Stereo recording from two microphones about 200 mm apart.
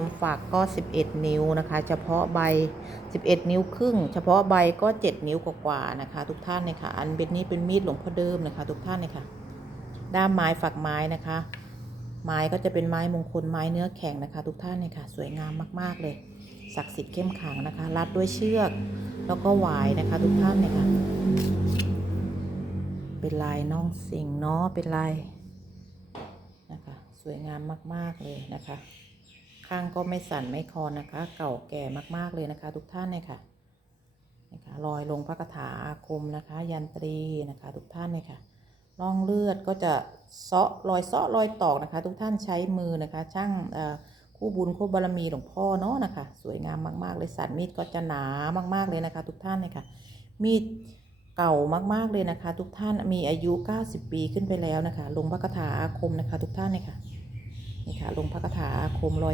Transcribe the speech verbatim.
ฝักก็สิบเอ็ดนิ้วนะคะเฉพาะใบสิบเอ็ดนิ้วครึ่งเฉพาะใบก็เจ็ดนิ้วกว่าๆนะคะทุกท่านเนี่ยค่ะอันเป็นนี้เป็นมีดหลวงพ่อเดิมนะคะทุกท่านเนี่ยค่ะด้ามไม้ฝักไม้นะคะไม้ก็จะเป็นไม้มงคลไม้เนื้อแข็งนะคะทุกท่านเนี่ยค่ะสวยงามมากๆเลยศักดิ์สิทธิ์เข้มขลังนะคะรัดด้วยเชือกแล้วก็หวายนะคะทุกท่านเนี่ยค่ะเป็นลายน่องสิงเนาะเป็นลายนะคะสวยงามมากๆเลยนะคะข้างก็ไม่สั่นไม่คลอนนะคะเก่าแก่มากๆเลยนะคะทุกท่านเนี่ยค่ะนะคะรอยลงพระคาถาอาคมนะคะยันตรีนะคะทุกท่านเนี่ยค่ะร่องเลือดก็จะเซาะรอยเซาะรอยตอกนะคะทุกท่านใช้มือนะคะช่างคู่บุญคู่บารมีหลวงพ่อเนาะนะคะสวยงามมากๆเลยสันมีดก็จะหนามากๆเลยนะคะทุกท่านเนี่ยค่ะมีดเก่ามากๆเลยนะคะทุกท่านมีอายุเก้าสิบปีขึ้นไปแล้วนะคะลงพระคาถาอาคมนะคะทุกท่านเนี่ยค่ะนี่ค่ะลงพระคาถาอาคมรอย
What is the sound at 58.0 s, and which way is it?
Speech, 20° right (ahead or behind).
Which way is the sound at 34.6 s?
15° right (ahead or behind).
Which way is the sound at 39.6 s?
20° right (ahead or behind).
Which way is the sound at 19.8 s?
20° right (ahead or behind).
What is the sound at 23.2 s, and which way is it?
A woman's voice, 15° right (ahead or behind).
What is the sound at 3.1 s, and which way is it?
A woman's voice, centre (ahead or behind).